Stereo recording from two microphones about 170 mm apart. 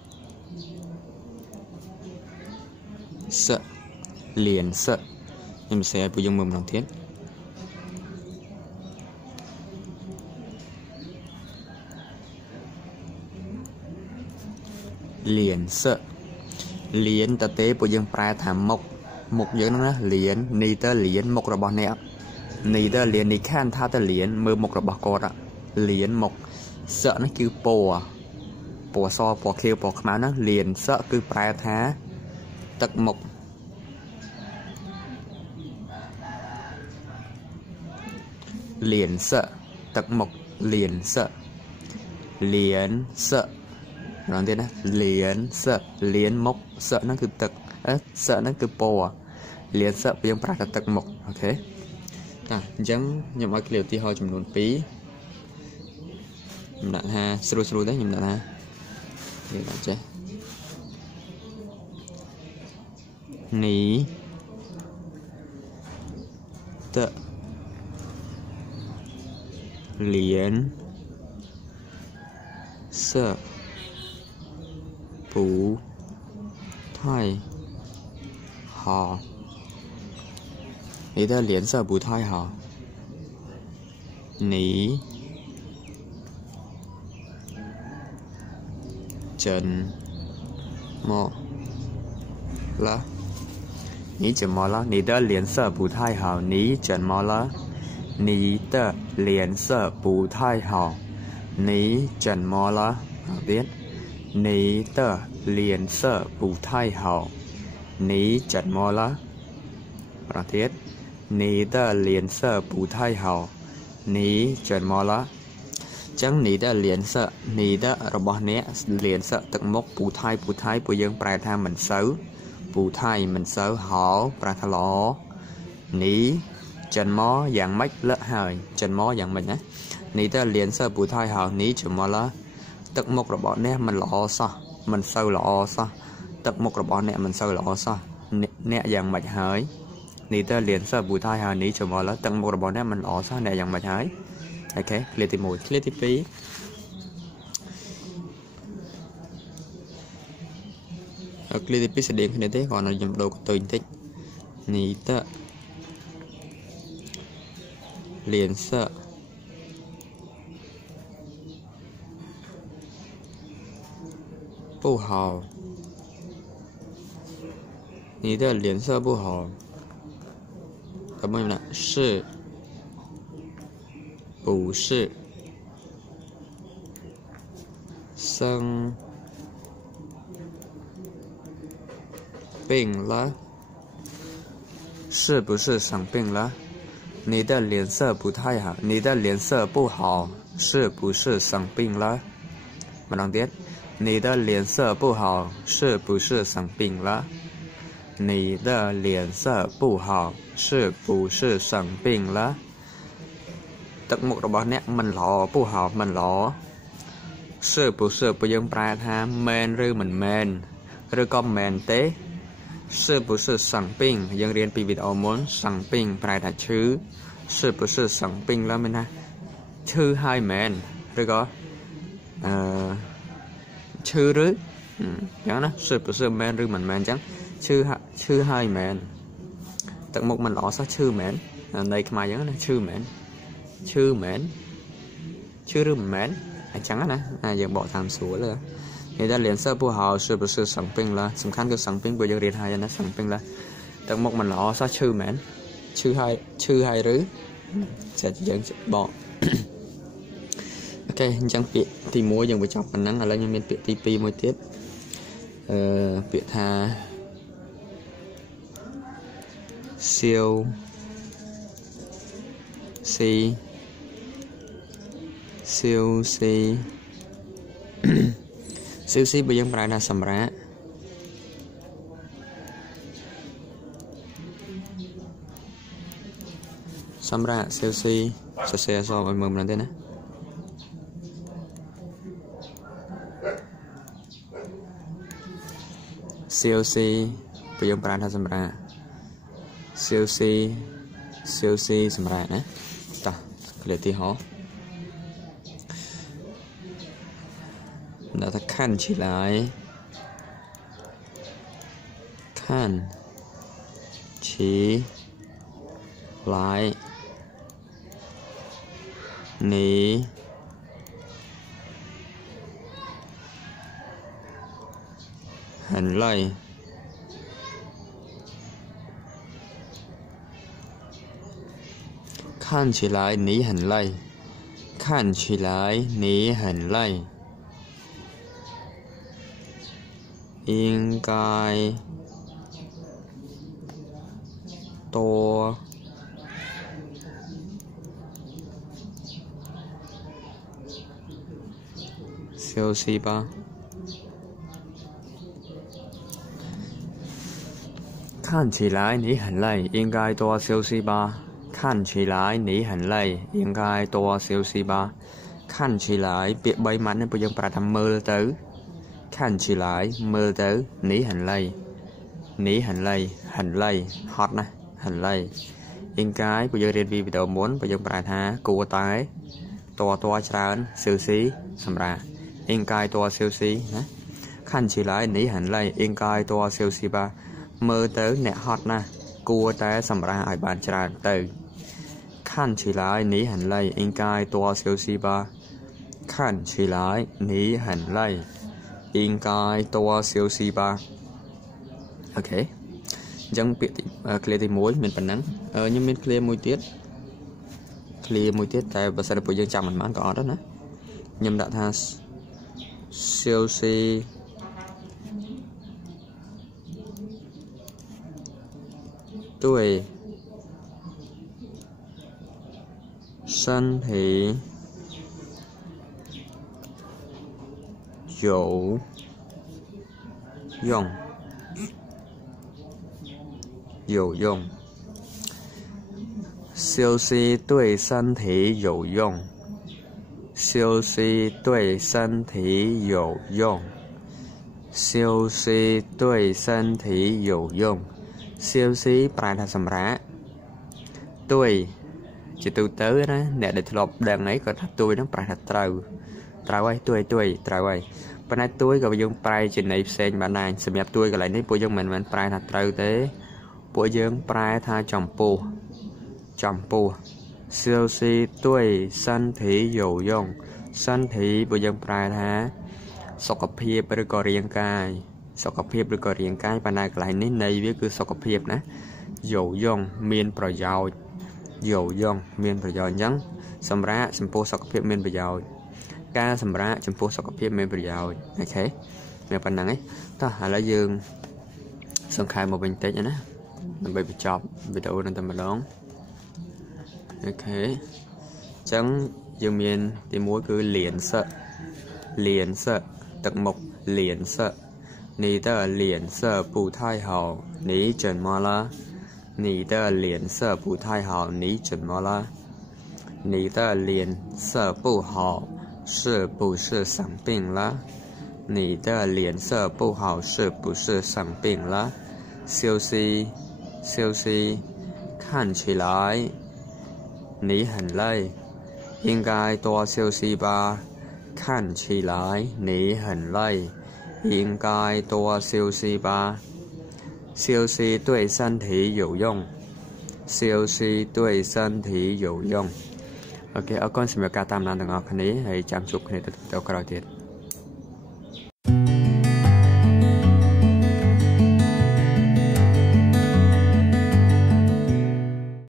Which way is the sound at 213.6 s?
10° left (ahead or behind).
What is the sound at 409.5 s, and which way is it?
Speech, 25° left (ahead or behind).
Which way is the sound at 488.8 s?
20° left (ahead or behind).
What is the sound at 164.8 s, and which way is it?
A man's voice, 40° left (ahead or behind).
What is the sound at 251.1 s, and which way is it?
Speech, 30° left (ahead or behind).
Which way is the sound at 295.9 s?
35° left (ahead or behind).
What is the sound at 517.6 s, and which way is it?
Speech, 15° left (ahead or behind).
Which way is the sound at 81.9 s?
40° left (ahead or behind).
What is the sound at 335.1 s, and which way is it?
Speech, 45° left (ahead or behind).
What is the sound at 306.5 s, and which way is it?
Speech, 40° left (ahead or behind).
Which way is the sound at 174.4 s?
40° left (ahead or behind).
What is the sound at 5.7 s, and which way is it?
Speech, 35° left (ahead or behind).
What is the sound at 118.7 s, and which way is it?
A man's voice, 20° left (ahead or behind).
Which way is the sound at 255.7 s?
40° left (ahead or behind).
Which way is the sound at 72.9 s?
45° left (ahead or behind).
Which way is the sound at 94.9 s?
10° left (ahead or behind).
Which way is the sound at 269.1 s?
35° left (ahead or behind).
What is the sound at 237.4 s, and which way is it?
Speech, 15° left (ahead or behind).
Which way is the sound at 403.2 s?
25° left (ahead or behind).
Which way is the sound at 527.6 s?
15° left (ahead or behind).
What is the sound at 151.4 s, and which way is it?
A man's voice, 40° left (ahead or behind).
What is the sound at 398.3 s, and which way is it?
Speech, 25° left (ahead or behind).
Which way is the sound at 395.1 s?
40° left (ahead or behind).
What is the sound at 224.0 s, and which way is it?
A man's voice, 5° left (ahead or behind).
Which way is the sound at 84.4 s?
45° left (ahead or behind).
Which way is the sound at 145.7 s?
35° left (ahead or behind).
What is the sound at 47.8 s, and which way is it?
A man's voice, 15° left (ahead or behind).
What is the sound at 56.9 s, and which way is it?
Speech, 40° left (ahead or behind).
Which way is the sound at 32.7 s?
30° left (ahead or behind).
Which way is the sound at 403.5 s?
25° left (ahead or behind).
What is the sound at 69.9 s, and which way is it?
Speech, 40° left (ahead or behind).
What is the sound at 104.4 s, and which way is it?
Speech, 15° left (ahead or behind).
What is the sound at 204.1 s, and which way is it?
Speech, 15° left (ahead or behind).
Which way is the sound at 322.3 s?
30° left (ahead or behind).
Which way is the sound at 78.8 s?
45° left (ahead or behind).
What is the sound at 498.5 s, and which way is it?
Speech, 15° left (ahead or behind).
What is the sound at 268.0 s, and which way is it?
Burping, 50° left (ahead or behind).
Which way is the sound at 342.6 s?
40° left (ahead or behind).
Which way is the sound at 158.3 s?
40° left (ahead or behind).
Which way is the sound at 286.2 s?
25° left (ahead or behind).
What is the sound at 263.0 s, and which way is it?
Speech, 40° left (ahead or behind).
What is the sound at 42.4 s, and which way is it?
Speech, 20° left (ahead or behind).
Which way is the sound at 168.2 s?
40° left (ahead or behind).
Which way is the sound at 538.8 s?
Centre (ahead or behind).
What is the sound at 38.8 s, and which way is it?
Speech, 20° left (ahead or behind).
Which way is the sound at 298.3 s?
35° left (ahead or behind).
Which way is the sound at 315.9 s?
40° left (ahead or behind).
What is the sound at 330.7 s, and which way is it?
Speech, 40° left (ahead or behind).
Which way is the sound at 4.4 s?
20° left (ahead or behind).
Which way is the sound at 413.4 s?
25° left (ahead or behind).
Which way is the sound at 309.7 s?
40° left (ahead or behind).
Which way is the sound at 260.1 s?
40° left (ahead or behind).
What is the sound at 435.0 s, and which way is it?
Speech, 15° left (ahead or behind).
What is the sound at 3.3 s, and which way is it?
Speech, 35° left (ahead or behind).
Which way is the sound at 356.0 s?
20° left (ahead or behind).